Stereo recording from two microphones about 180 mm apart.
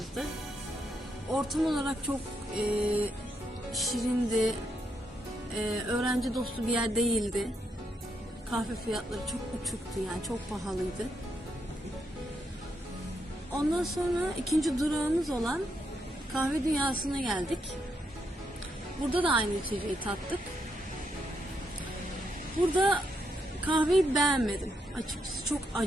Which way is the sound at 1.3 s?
Centre (ahead or behind).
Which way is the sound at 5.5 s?
Centre (ahead or behind).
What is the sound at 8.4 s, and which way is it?
Music, centre (ahead or behind).